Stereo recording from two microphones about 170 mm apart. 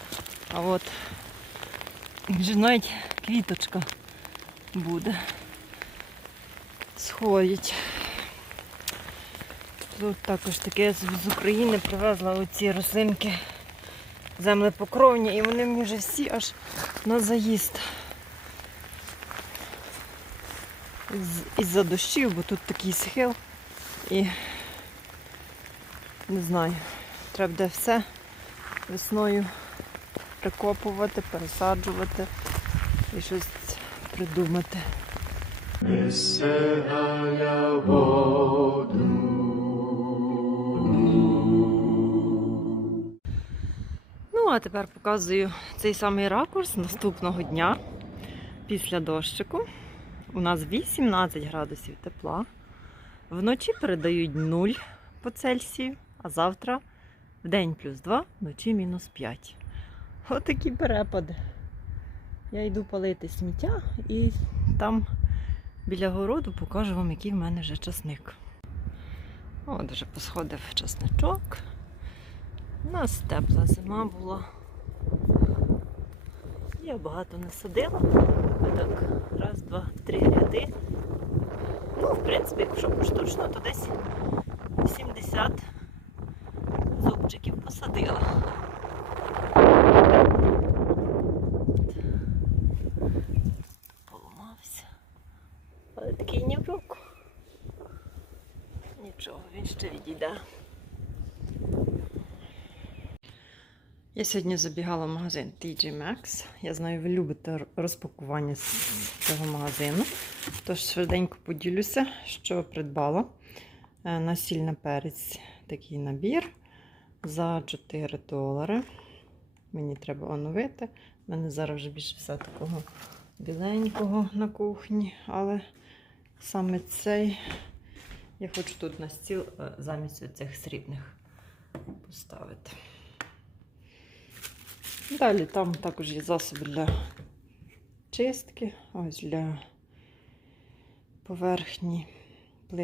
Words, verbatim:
А от вже навіть квіточка буде сходять. Тут також таке я з України привезла оці рослинки землепокровні, і вони мені вже всі аж на заїзд. Із-за дощів, бо тут такий схил. І не знаю, треба буде все весною прикопувати, пересаджувати і щось придумати. Несе Галя воду. Ну, а тепер показую цей самий ракурс наступного дня після дощику. У нас вісімнадцять градусів тепла. Вночі передають нуль по Цельсію, а завтра в день плюс два, вночі мінус п'ять. Ось такі перепади. Я йду палити сміття і там біля городу покажу вам, який в мене вже часник. От вже посходив часничок. У нас тепла зима була. Я багато не садила. Так, раз, два, три ряди. Ну, в принципі, якщо поштучно, то десь сімдесят зубчиків посадила. Поламався. Але такий нівок. Нічого, він ще відійде. Я сьогодні забігала в магазин Ті Джей Макс. Я знаю, ви любите розпакування з цього магазину. Тож швиденько поділюся, що придбала. На сіль на перець такий набір за чотири долари. Мені треба оновити. У мене зараз вже більше все такого біленького на кухні. Але саме цей я хочу тут на стіл замість цих срібних поставити. Далі там також є засоби для чистки, ось для поверхні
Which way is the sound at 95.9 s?
5° left (ahead or behind).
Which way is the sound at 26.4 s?
10° left (ahead or behind).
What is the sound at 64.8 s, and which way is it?
Speech, centre (ahead or behind).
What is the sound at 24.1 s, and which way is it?
Speech, 5° left (ahead or behind).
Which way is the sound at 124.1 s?
5° right (ahead or behind).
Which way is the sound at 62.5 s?
25° left (ahead or behind).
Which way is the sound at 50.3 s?
10° left (ahead or behind).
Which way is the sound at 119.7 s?
Centre (ahead or behind).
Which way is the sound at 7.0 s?
5° right (ahead or behind).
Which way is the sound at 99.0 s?
5° right (ahead or behind).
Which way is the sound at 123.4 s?
30° right (ahead or behind).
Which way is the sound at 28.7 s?
5° left (ahead or behind).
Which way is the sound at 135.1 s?
5° left (ahead or behind).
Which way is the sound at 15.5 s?
5° left (ahead or behind).